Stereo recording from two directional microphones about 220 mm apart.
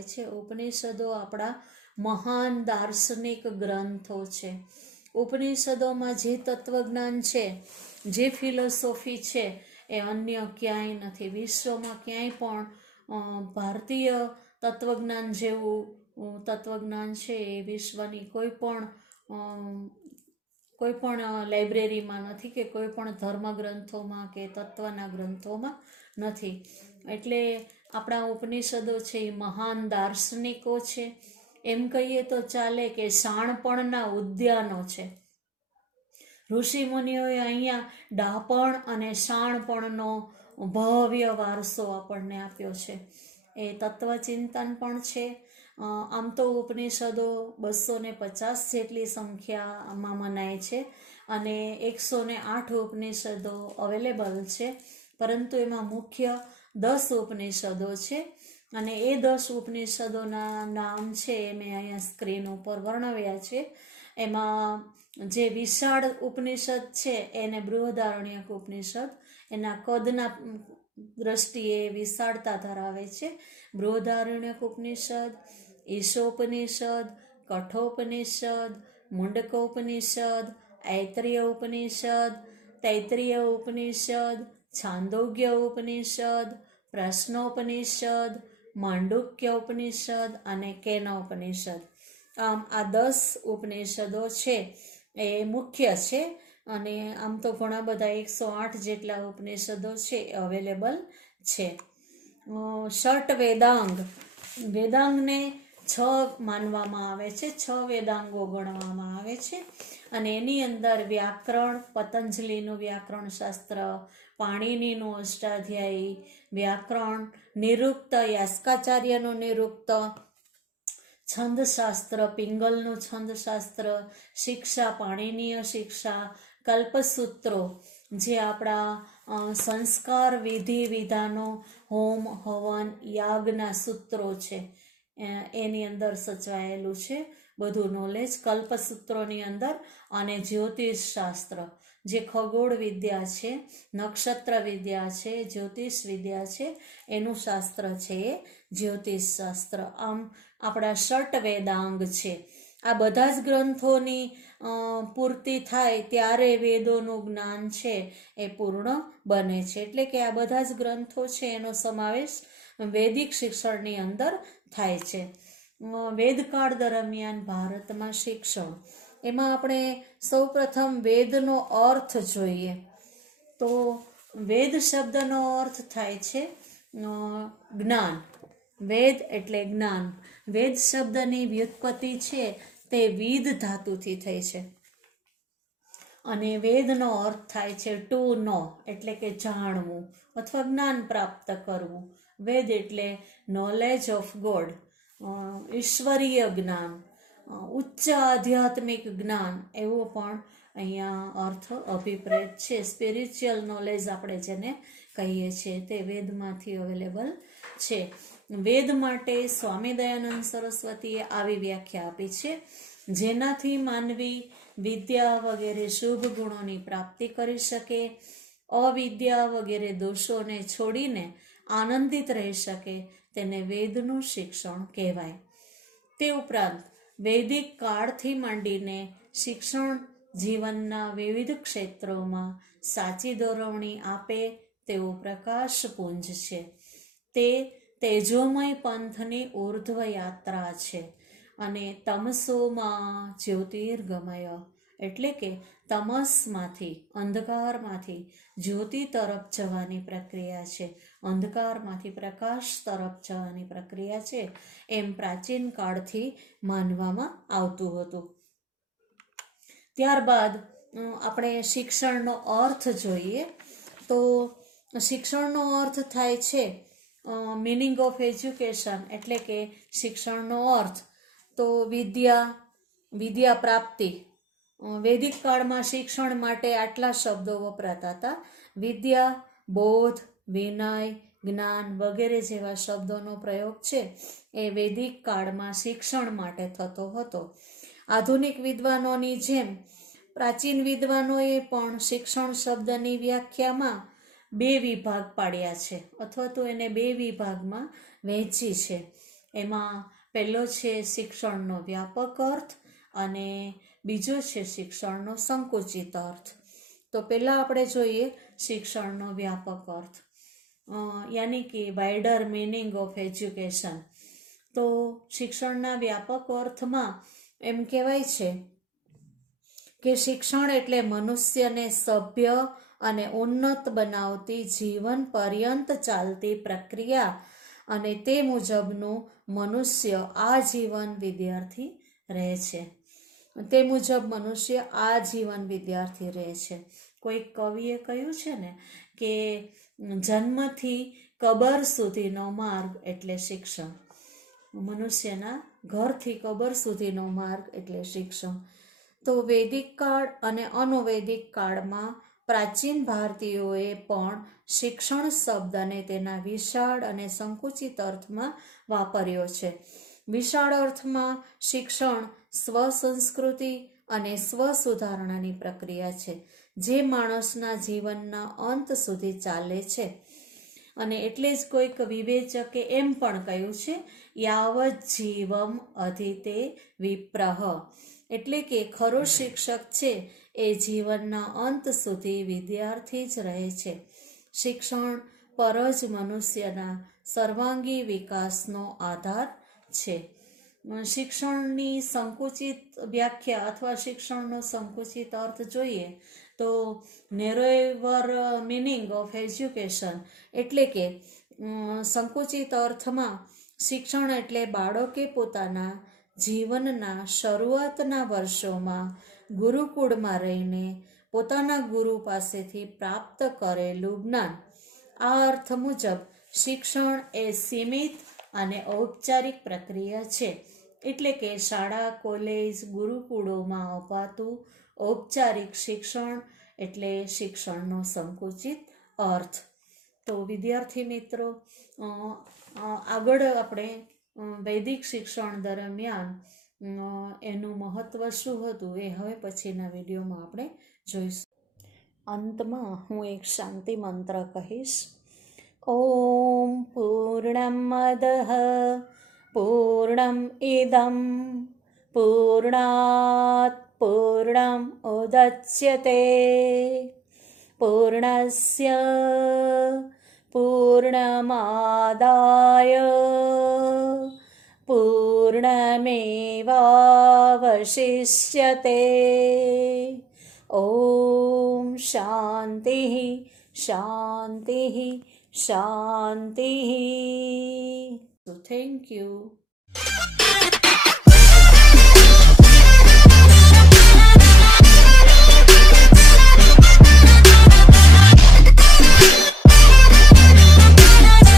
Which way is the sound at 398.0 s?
45° right (ahead or behind).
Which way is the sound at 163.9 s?
45° right (ahead or behind).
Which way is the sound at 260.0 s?
45° right (ahead or behind).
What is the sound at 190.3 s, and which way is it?
A woman's voice, 45° right (ahead or behind).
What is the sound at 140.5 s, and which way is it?
Speech, 45° right (ahead or behind).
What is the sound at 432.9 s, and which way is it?
Speech, 45° right (ahead or behind).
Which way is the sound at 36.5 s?
45° right (ahead or behind).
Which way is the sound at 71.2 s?
45° right (ahead or behind).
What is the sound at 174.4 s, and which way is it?
Speech, 45° right (ahead or behind).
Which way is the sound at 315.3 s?
45° right (ahead or behind).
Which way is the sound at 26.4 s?
50° right (ahead or behind).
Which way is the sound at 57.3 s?
45° right (ahead or behind).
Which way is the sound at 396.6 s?
45° right (ahead or behind).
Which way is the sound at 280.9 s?
45° right (ahead or behind).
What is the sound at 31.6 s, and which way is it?
A woman's voice, 50° right (ahead or behind).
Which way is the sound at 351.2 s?
45° right (ahead or behind).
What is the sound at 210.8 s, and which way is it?
A woman's voice, 45° right (ahead or behind).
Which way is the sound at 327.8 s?
45° right (ahead or behind).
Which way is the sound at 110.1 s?
45° right (ahead or behind).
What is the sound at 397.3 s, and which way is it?
Speech, 50° right (ahead or behind).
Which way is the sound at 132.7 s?
45° right (ahead or behind).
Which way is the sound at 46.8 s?
45° right (ahead or behind).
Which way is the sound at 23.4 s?
50° right (ahead or behind).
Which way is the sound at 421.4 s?
45° right (ahead or behind).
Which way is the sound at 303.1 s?
45° right (ahead or behind).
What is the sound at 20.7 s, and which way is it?
A woman's voice, 50° right (ahead or behind).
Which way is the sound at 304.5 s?
45° right (ahead or behind).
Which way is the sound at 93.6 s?
45° right (ahead or behind).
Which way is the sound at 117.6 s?
45° right (ahead or behind).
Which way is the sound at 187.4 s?
45° right (ahead or behind).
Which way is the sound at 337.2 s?
45° right (ahead or behind).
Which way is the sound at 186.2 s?
45° right (ahead or behind).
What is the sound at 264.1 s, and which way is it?
Speech, 45° right (ahead or behind).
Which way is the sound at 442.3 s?
5° right (ahead or behind).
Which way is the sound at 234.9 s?
45° right (ahead or behind).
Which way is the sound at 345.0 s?
45° right (ahead or behind).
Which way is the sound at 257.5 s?
45° right (ahead or behind).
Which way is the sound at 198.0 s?
45° right (ahead or behind).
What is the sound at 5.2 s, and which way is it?
A woman's voice, 45° right (ahead or behind).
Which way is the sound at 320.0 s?
45° right (ahead or behind).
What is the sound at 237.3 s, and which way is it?
Speech, 45° right (ahead or behind).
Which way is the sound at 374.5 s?
45° right (ahead or behind).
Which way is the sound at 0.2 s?
50° right (ahead or behind).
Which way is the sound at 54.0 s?
50° right (ahead or behind).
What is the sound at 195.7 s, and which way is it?
A woman's voice, 45° right (ahead or behind).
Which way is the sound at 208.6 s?
45° right (ahead or behind).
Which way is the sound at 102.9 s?
45° right (ahead or behind).